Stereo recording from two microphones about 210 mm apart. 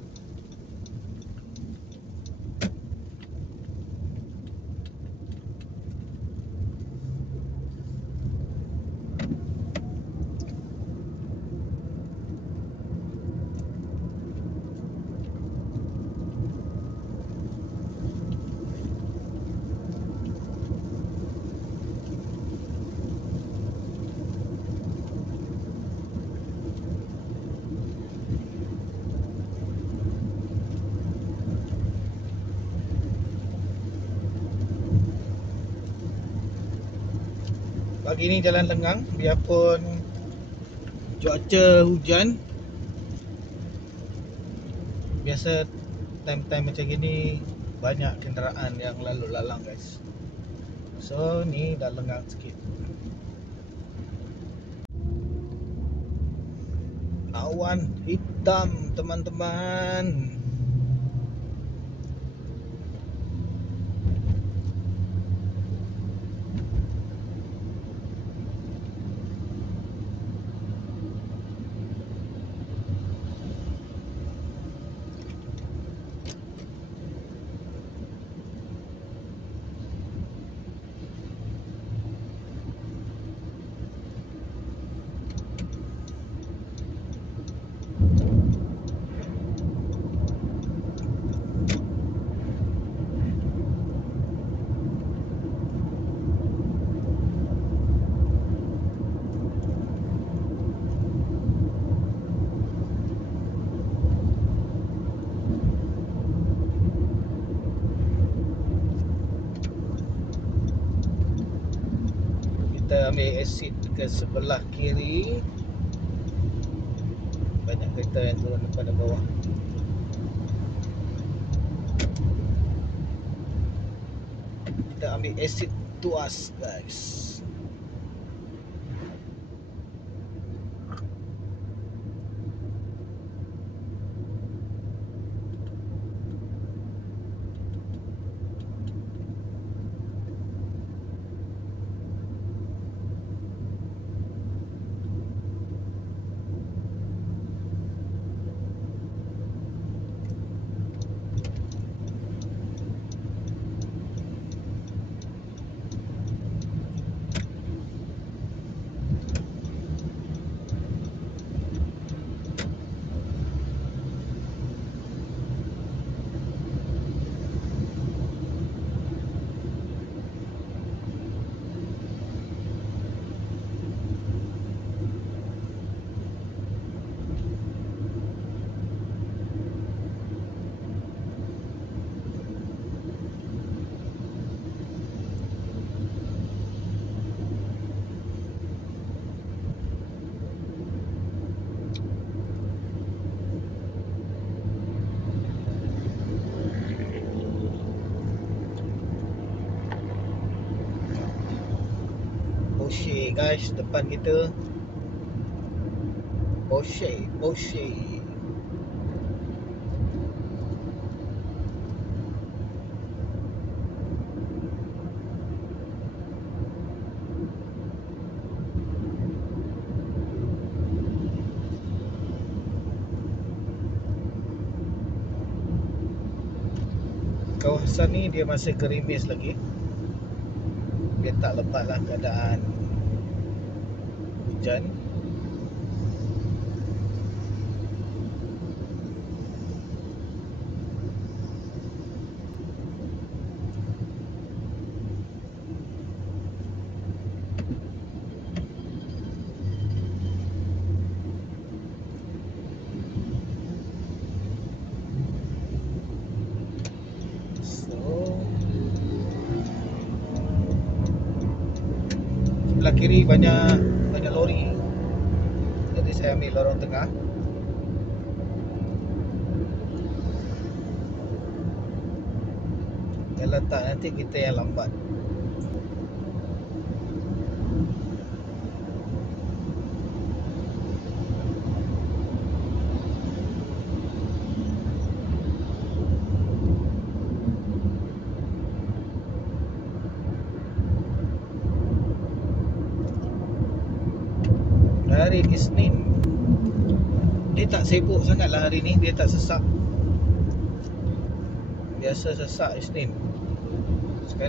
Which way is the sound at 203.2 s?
25° left (ahead or behind).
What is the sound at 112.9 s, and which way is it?
Vehicle, 20° left (ahead or behind).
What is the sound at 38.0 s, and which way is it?
Speech, 20° left (ahead or behind).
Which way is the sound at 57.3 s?
15° left (ahead or behind).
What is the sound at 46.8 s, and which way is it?
Speech, 20° left (ahead or behind).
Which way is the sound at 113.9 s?
20° left (ahead or behind).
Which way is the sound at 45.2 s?
20° left (ahead or behind).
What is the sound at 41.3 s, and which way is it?
Speech, 25° left (ahead or behind).